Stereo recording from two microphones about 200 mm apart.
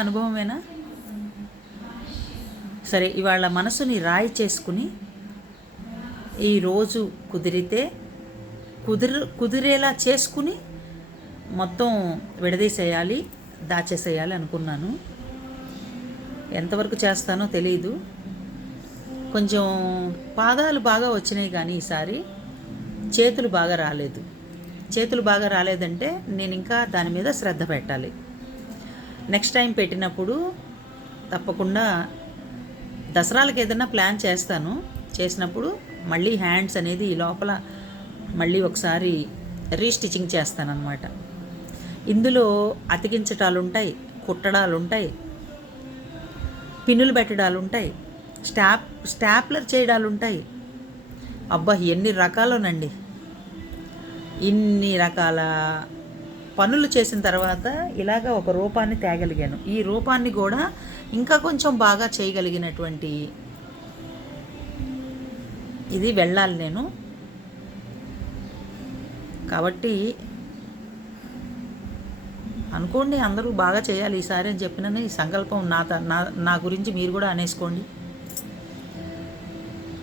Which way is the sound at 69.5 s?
15° right (ahead or behind).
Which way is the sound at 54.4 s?
15° right (ahead or behind).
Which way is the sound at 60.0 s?
15° right (ahead or behind).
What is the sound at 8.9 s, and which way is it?
A woman's voice, 10° right (ahead or behind).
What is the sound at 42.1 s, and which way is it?
A woman's voice, 15° right (ahead or behind).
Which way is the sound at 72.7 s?
15° right (ahead or behind).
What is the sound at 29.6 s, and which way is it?
Speech, 70° right (ahead or behind).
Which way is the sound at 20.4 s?
15° right (ahead or behind).